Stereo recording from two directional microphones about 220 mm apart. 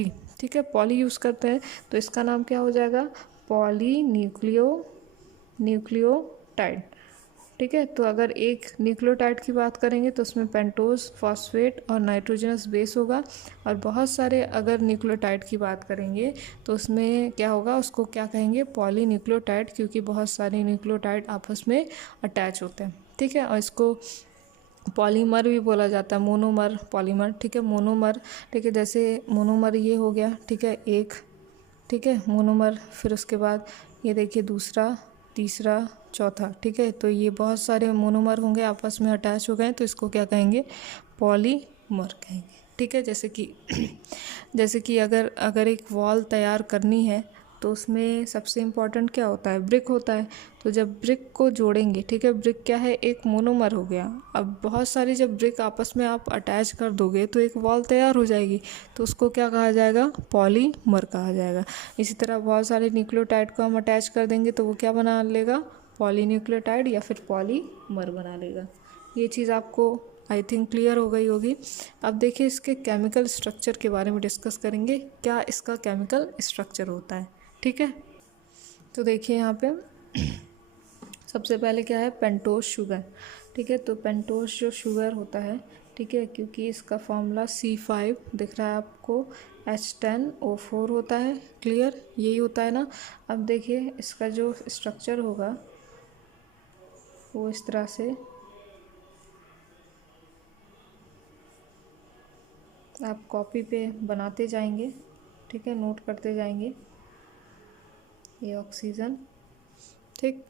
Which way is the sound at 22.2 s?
50° right (ahead or behind).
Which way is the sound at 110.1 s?
50° right (ahead or behind).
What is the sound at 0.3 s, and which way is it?
A woman's voice, 50° right (ahead or behind).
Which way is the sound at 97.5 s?
40° right (ahead or behind).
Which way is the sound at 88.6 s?
45° right (ahead or behind).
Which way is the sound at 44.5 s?
55° right (ahead or behind).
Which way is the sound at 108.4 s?
40° right (ahead or behind).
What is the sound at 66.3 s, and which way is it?
A woman's voice, 50° right (ahead or behind).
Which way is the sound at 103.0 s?
40° right (ahead or behind).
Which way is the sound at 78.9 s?
50° right (ahead or behind).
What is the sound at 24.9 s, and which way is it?
A woman's voice, 50° right (ahead or behind).